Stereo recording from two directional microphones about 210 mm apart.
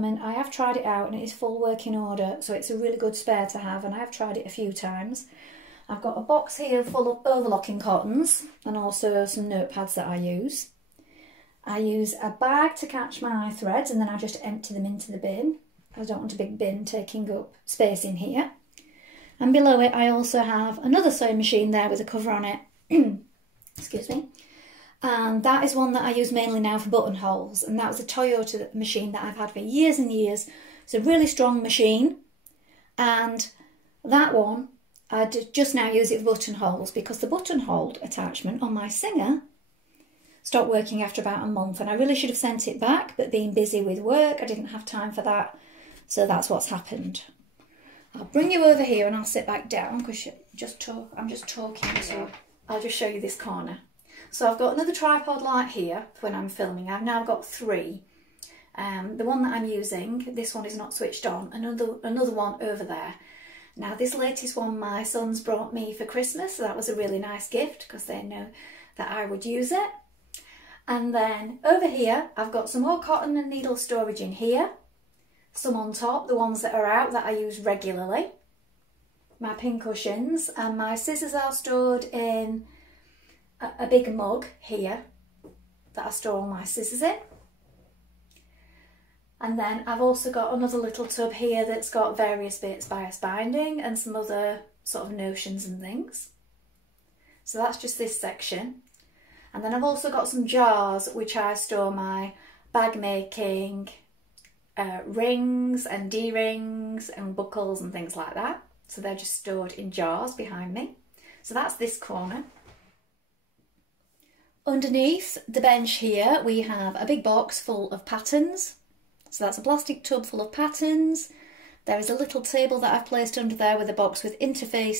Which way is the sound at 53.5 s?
10° right (ahead or behind).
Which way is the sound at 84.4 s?
15° right (ahead or behind).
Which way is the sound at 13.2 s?
30° right (ahead or behind).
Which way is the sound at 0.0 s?
30° right (ahead or behind).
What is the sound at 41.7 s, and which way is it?
Speech, 35° right (ahead or behind).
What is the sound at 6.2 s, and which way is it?
Speech, 10° right (ahead or behind).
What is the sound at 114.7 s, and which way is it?
Speech, 45° right (ahead or behind).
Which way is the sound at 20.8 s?
35° right (ahead or behind).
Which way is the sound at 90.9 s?
10° right (ahead or behind).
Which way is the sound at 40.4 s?
35° right (ahead or behind).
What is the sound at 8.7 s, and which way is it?
Speech, 40° right (ahead or behind).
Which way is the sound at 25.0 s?
35° right (ahead or behind).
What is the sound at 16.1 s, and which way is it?
Speech, 35° right (ahead or behind).